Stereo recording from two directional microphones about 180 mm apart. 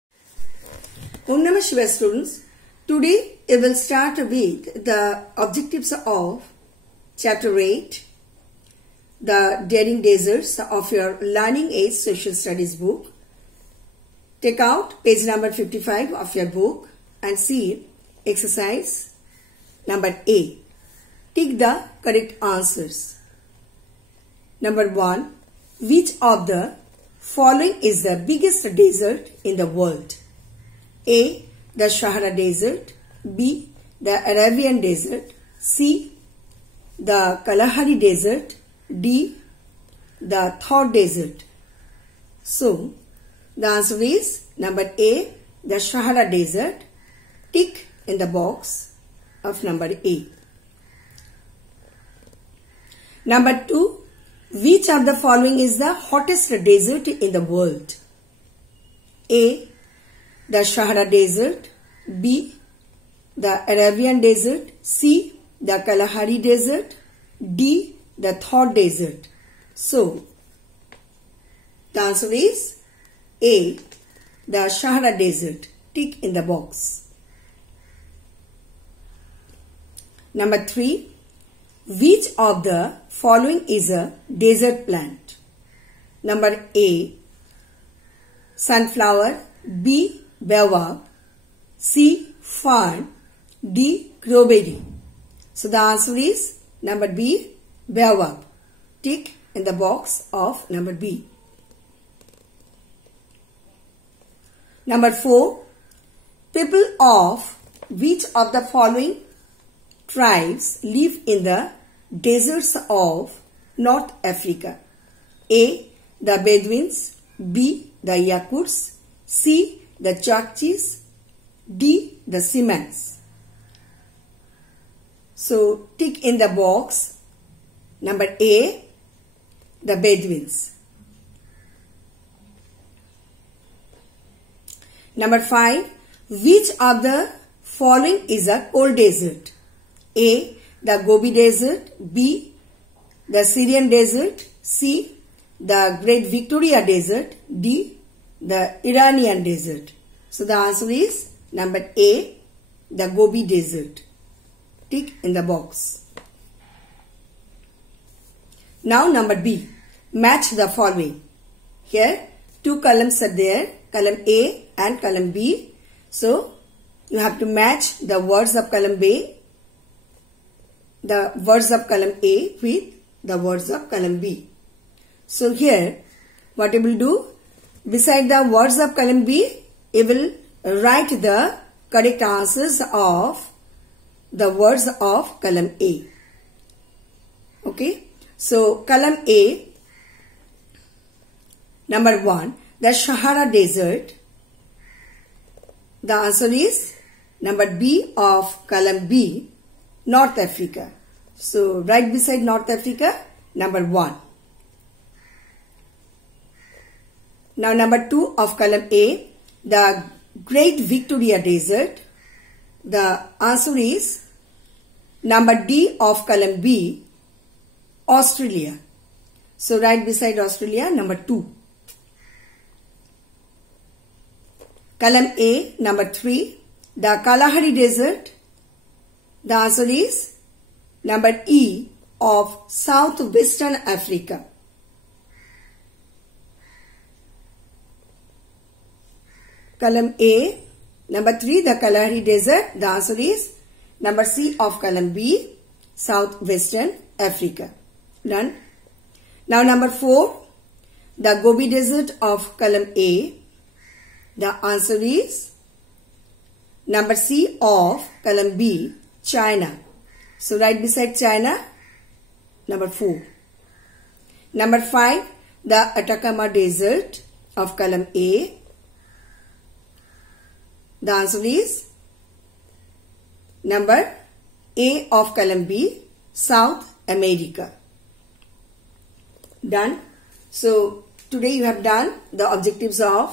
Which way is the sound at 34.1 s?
40° left (ahead or behind).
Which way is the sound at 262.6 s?
40° left (ahead or behind).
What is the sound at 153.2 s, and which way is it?
A woman's voice, 40° left (ahead or behind).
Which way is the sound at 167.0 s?
40° left (ahead or behind).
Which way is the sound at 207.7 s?
35° left (ahead or behind).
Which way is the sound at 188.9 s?
40° left (ahead or behind).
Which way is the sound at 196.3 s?
45° left (ahead or behind).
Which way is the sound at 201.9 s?
40° left (ahead or behind).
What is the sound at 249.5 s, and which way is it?
A woman's voice, 40° left (ahead or behind).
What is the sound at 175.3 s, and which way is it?
A woman's voice, 35° left (ahead or behind).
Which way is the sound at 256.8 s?
40° left (ahead or behind).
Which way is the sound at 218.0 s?
40° left (ahead or behind).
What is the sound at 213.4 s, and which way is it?
Speech, 40° left (ahead or behind).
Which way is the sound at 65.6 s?
35° left (ahead or behind).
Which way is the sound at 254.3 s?
35° left (ahead or behind).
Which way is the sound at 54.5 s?
35° left (ahead or behind).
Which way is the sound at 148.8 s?
40° left (ahead or behind).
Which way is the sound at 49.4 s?
35° left (ahead or behind).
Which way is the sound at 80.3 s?
35° left (ahead or behind).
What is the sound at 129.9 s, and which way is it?
A woman's voice, 40° left (ahead or behind).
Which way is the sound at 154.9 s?
40° left (ahead or behind).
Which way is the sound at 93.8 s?
35° left (ahead or behind).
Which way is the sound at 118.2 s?
40° left (ahead or behind).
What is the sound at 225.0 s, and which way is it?
A woman's voice, 40° left (ahead or behind).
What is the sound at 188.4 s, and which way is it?
Speech, 35° left (ahead or behind).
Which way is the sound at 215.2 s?
35° left (ahead or behind).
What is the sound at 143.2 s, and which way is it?
A woman's voice, 40° left (ahead or behind).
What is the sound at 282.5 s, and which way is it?
Speech, 40° left (ahead or behind).